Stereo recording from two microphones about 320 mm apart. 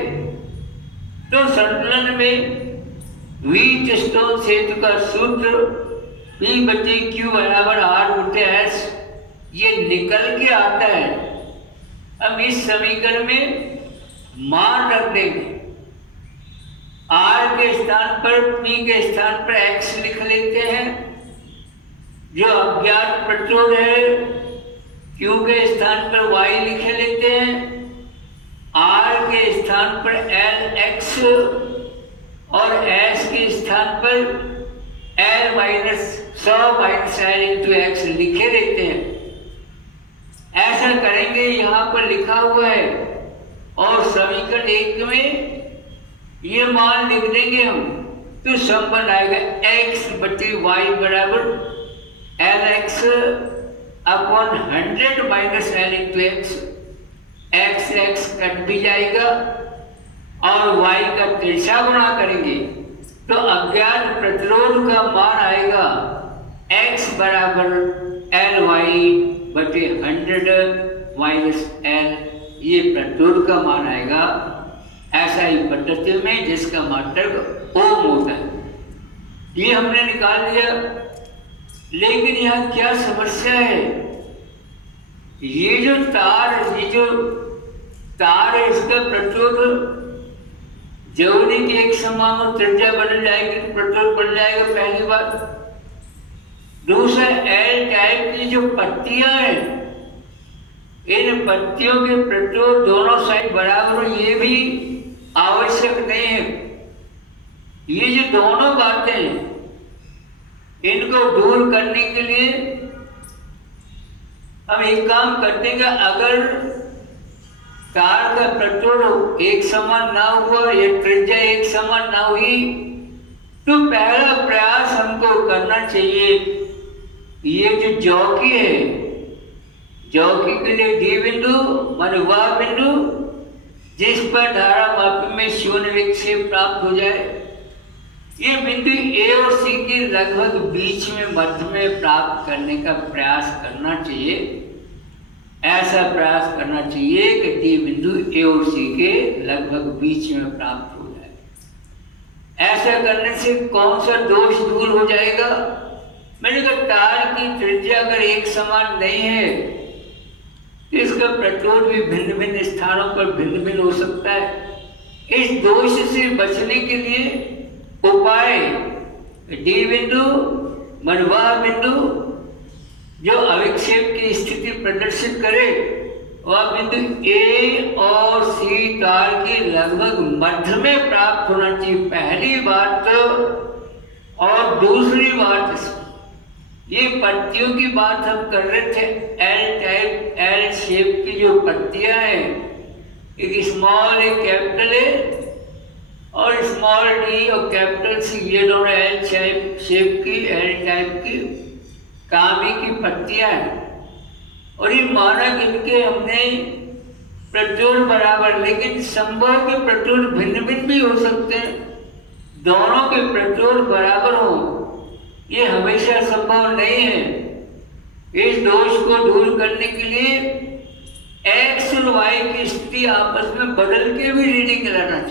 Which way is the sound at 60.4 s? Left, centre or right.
Right.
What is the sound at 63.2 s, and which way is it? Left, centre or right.
A man's voice, right.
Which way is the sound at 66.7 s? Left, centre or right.
Right.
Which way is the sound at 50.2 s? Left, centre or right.
Right.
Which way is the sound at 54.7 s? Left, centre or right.
Right.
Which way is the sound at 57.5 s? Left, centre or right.
Right.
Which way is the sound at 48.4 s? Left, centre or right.
Right.